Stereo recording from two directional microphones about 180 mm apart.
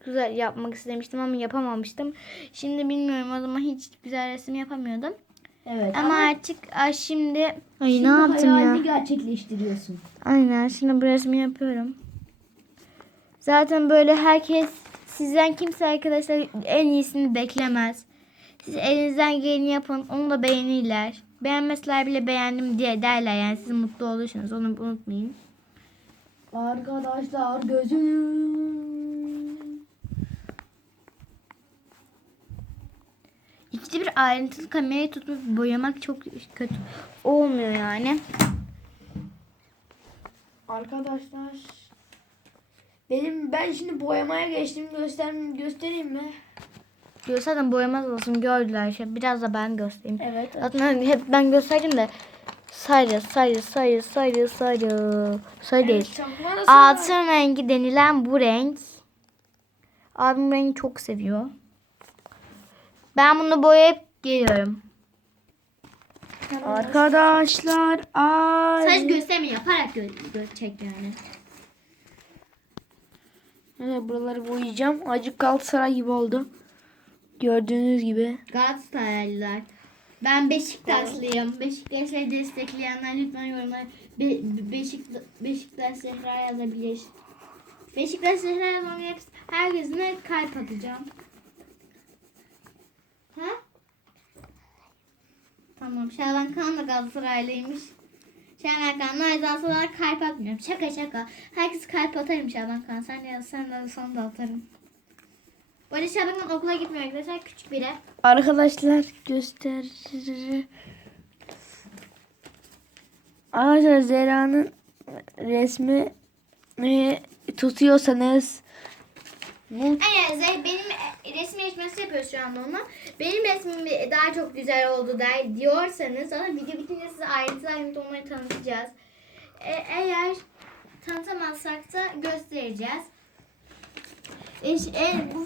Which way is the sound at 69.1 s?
60° right (ahead or behind).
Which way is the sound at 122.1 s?
50° right (ahead or behind).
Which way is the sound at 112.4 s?
50° right (ahead or behind).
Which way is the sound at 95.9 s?
55° right (ahead or behind).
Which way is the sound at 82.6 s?
65° right (ahead or behind).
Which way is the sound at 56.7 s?
5° right (ahead or behind).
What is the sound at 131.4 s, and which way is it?
A child's voice, 55° right (ahead or behind).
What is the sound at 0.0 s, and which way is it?
A woman's voice, 5° left (ahead or behind).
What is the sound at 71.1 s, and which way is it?
A woman's voice, 55° right (ahead or behind).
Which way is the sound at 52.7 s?
Centre (ahead or behind).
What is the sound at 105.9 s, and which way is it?
Speech, 55° right (ahead or behind).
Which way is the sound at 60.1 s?
15° right (ahead or behind).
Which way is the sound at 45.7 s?
25° left (ahead or behind).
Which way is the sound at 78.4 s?
60° right (ahead or behind).